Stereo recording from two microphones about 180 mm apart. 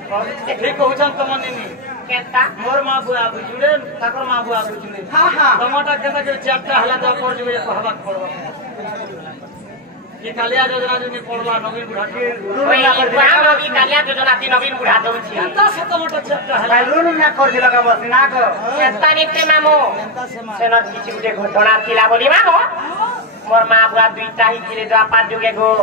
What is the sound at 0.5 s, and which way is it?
Speech, 55° right (ahead or behind).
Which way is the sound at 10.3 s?
55° right (ahead or behind).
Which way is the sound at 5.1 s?
60° right (ahead or behind).